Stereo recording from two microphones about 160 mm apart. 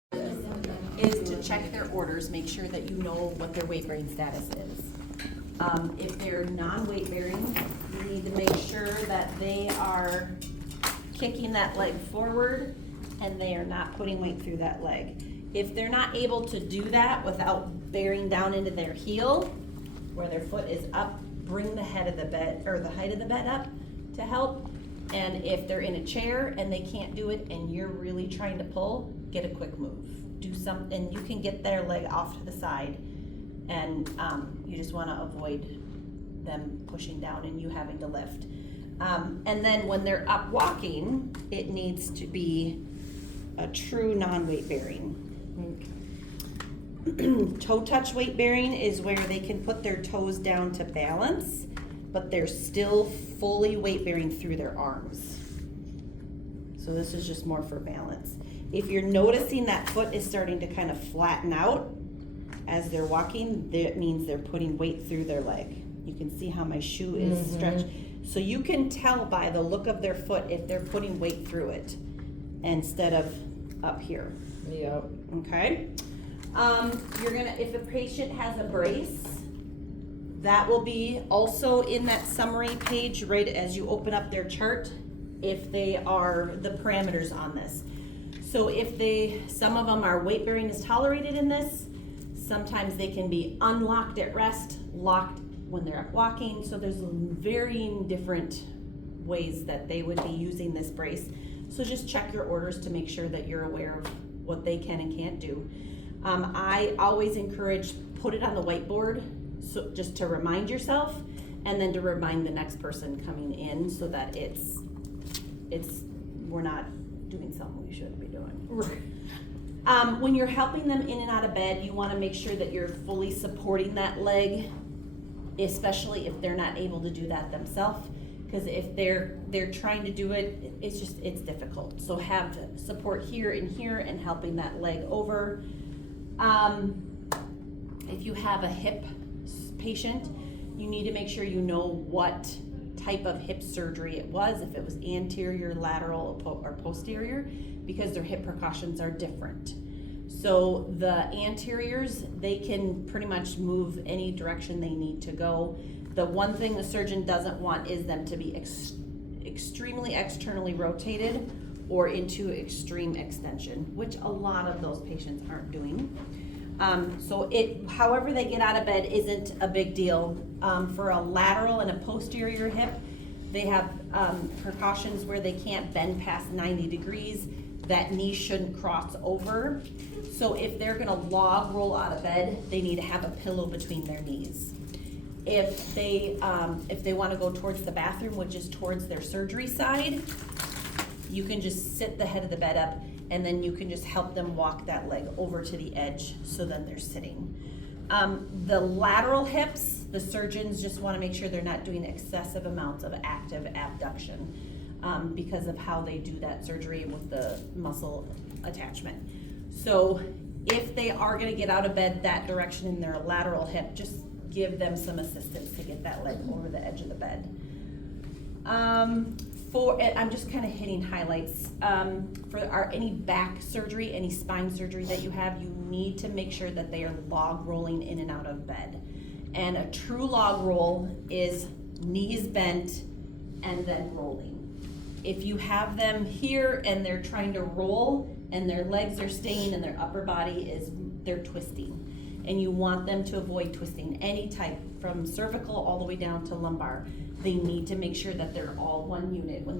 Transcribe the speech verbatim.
is to check their orders, make sure that you know what their weight bearing status is. Um, if they're non-weight bearing, you need to make sure that they are kicking that leg forward and they are not putting weight through that leg. If they're not able to do that without bearing down into their heel, where their foot is up, bring the head of the bed or the height of the bed up to help. And if they're in a chair and they can't do it and you're really trying to pull, get a quick move. Do something, you can get their leg off to the side, and um, you just want to avoid them pushing down and you having to lift. Um, and then when they're up walking, it needs to be a true non-weight bearing. Okay. Toe touch weight bearing is where they can put their toes down to balance, but they're still fully weight bearing through their arms. So this is just more for balance. If you're noticing that foot is starting to kind of flatten out as they're walking, that means they're putting weight through their leg. You can see how my shoe is mm-hmm. stretched. So you can tell by the look of their foot if they're putting weight through it instead of up here. Yep. Okay. Um, you're gonna, if a patient has a brace, that will be also in that summary page right as you open up their chart, if they are the parameters on this. So if they, some of them are weight bearing is tolerated in this, sometimes they can be unlocked at rest, locked when they're up walking. So there's varying different ways that they would be using this brace. So just check your orders to make sure that you're aware of what they can and can't do. Um, I always encourage, put it on the whiteboard, so just to remind yourself, and then to remind the next person coming in, so that it's, it's we're not doing something we shouldn't be doing. Right. Um, when you're helping them in and out of bed, you want to make sure that you're fully supporting that leg, especially if they're not able to do that themselves. Because if they're they're trying to do it, it's just it's difficult. So have support here and here and helping that leg over. Um, if you have a hip patient, you need to make sure you know what type of hip surgery it was, if it was anterior, lateral, or posterior, because their hip precautions are different. So the anteriors, they can pretty much move any direction they need to go. The one thing the surgeon doesn't want is them to be ex- extremely externally rotated or into extreme extension, which a lot of those patients aren't doing. Um, so it, however they get out of bed isn't a big deal. Um, for a lateral and a posterior hip, they have um, precautions where they can't bend past ninety degrees. That knee shouldn't cross over. So if they're gonna log roll out of bed, they need to have a pillow between their knees. If they um, if they want to go towards the bathroom, which is towards their surgery side, you can just sit the head of the bed up, and then you can just help them walk that leg over to the edge, so then they're sitting. Um, the lateral hips, the surgeons just want to make sure they're not doing excessive amounts of active abduction um, because of how they do that surgery with the muscle attachment. So if they are going to get out of bed that direction in their lateral hip, just give them some assistance to get that leg over the edge of the bed. Um, for I'm just kind of hitting highlights. Um, for our any back surgery, any spine surgery that you have, you need to make sure that they are log rolling in and out of bed. And a true log roll is knees bent and then rolling. If you have them here and they're trying to roll and their legs are staying and their upper body is, they're twisting. And you want them to avoid twisting any type, from cervical all the way down to lumbar. They need to make sure that they're all one unit. When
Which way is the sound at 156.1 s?
50° left (ahead or behind).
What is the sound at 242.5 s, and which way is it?
A woman's voice, 55° left (ahead or behind).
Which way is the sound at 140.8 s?
50° left (ahead or behind).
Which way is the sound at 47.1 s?
60° left (ahead or behind).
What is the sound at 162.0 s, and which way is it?
A woman's voice, 65° left (ahead or behind).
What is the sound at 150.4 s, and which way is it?
A woman's voice, 50° left (ahead or behind).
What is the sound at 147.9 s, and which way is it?
A woman's voice, 50° left (ahead or behind).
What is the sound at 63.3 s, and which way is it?
Speech, 50° left (ahead or behind).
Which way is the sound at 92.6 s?
45° left (ahead or behind).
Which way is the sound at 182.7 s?
55° left (ahead or behind).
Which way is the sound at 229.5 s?
55° left (ahead or behind).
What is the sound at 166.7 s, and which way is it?
A woman's voice, 80° left.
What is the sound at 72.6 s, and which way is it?
A woman's voice, 55° left (ahead or behind).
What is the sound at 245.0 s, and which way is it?
A woman's voice, 60° left (ahead or behind).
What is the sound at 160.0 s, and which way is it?
A woman's voice, 50° left (ahead or behind).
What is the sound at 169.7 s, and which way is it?
A woman's voice, 55° left (ahead or behind).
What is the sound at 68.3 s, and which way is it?
A woman's voice, 50° left (ahead or behind).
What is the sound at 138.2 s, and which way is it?
A woman's voice, 50° left (ahead or behind).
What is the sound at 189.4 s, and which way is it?
A woman's voice, 55° left (ahead or behind).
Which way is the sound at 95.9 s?
50° left (ahead or behind).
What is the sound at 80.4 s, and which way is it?
A woman's voice, 55° left (ahead or behind).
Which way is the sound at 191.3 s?
55° left (ahead or behind).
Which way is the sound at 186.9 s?
60° left (ahead or behind).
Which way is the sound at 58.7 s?
50° left (ahead or behind).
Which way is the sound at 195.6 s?
55° left (ahead or behind).